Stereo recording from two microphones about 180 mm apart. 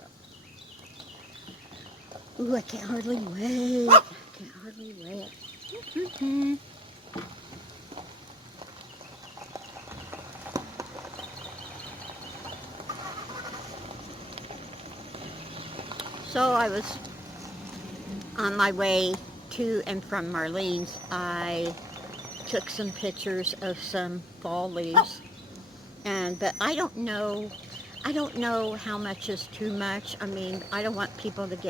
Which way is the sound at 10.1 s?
15° right (ahead or behind).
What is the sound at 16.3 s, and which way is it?
A woman's voice, centre (ahead or behind).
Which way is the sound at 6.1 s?
30° right (ahead or behind).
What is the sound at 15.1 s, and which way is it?
Clip-clop, 30° right (ahead or behind).